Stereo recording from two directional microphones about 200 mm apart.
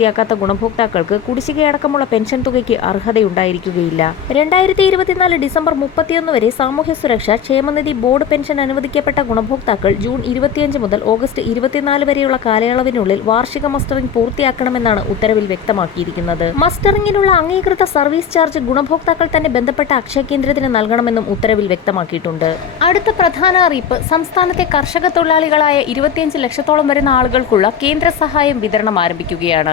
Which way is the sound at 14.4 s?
30° left (ahead or behind).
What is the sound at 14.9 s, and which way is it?
A woman's voice, 30° left (ahead or behind).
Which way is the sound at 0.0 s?
30° left (ahead or behind).